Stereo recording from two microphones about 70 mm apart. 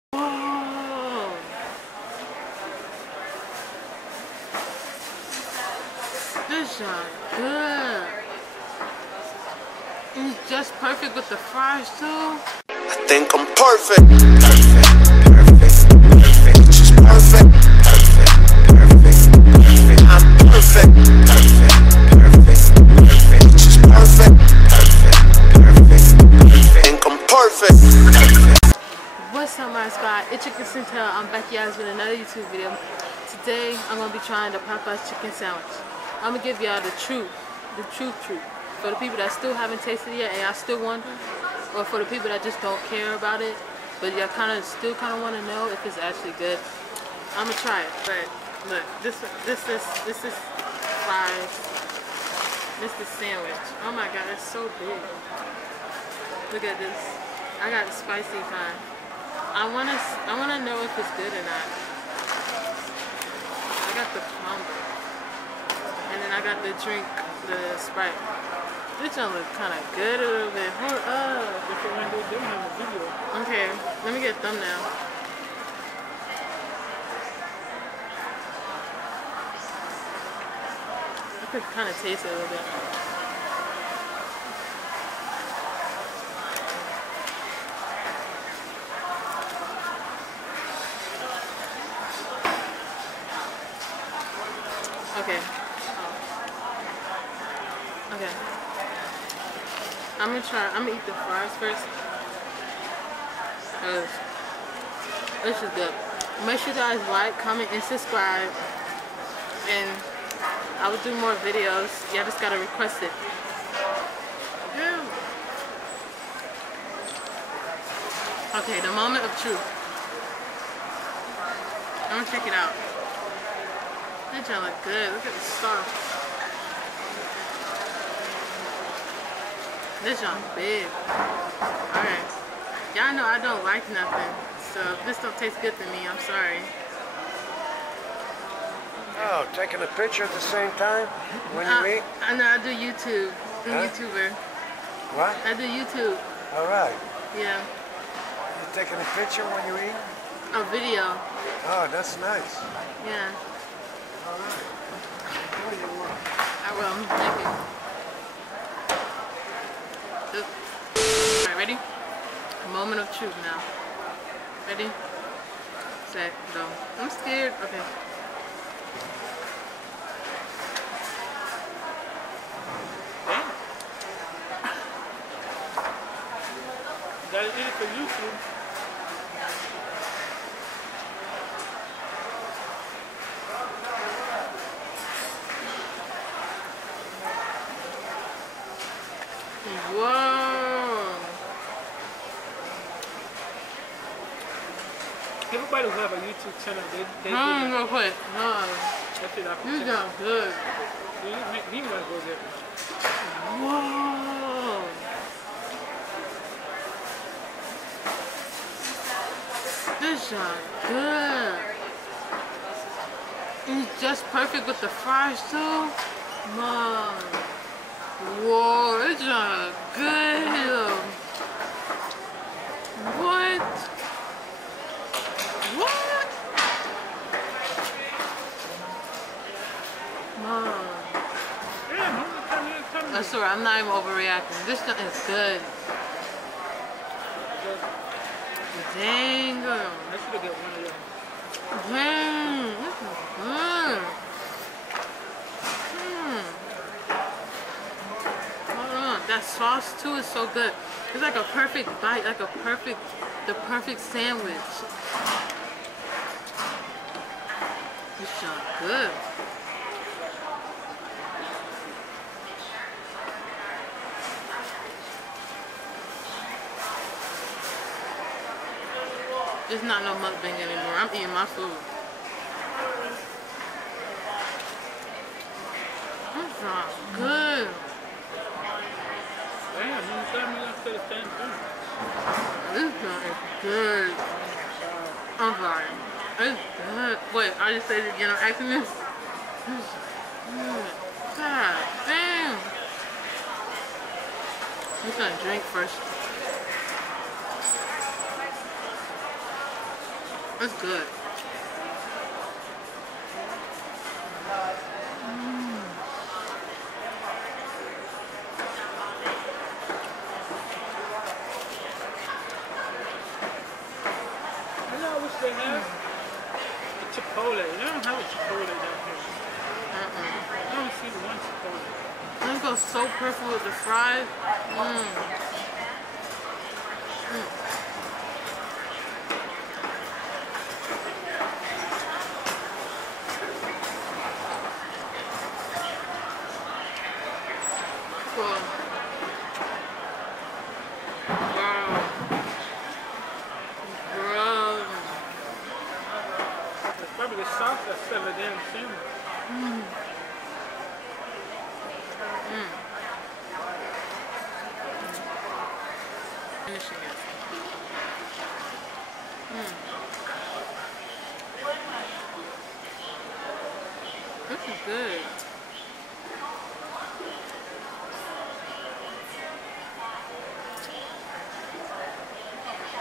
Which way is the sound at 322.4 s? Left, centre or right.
Centre.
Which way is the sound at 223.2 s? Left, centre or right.
Centre.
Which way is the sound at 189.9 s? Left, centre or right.
Centre.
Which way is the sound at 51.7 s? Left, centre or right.
Left.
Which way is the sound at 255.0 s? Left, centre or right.
Centre.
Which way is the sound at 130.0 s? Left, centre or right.
Centre.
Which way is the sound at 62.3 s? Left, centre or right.
Centre.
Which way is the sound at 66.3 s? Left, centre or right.
Centre.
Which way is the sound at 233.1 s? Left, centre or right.
Centre.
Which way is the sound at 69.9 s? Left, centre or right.
Centre.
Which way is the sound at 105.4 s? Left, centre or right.
Centre.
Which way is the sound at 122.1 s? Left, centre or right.
Centre.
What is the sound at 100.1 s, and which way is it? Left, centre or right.
A woman's voice, centre.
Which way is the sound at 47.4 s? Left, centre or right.
Centre.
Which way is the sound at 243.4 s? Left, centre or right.
Centre.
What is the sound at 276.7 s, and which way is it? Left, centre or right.
Speech, centre.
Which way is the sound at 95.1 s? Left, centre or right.
Centre.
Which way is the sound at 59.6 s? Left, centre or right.
Centre.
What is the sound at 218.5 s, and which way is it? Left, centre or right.
Speech, centre.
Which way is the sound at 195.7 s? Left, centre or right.
Left.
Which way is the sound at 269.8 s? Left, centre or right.
Centre.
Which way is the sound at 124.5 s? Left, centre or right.
Centre.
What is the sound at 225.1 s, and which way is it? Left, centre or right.
Mechanisms, centre.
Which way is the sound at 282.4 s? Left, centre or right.
Centre.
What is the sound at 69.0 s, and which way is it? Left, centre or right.
Speech, centre.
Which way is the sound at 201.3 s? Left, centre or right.
Centre.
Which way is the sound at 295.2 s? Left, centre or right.
Centre.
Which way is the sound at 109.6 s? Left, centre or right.
Centre.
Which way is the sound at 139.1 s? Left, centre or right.
Centre.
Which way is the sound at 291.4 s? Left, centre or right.
Centre.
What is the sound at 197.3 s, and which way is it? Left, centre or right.
Speech, centre.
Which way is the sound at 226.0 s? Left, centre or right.
Centre.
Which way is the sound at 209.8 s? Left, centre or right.
Centre.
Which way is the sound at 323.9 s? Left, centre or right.
Centre.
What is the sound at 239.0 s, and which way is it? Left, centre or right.
Speech, centre.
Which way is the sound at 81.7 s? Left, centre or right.
Centre.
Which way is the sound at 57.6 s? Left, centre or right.
Centre.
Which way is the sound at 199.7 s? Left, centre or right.
Centre.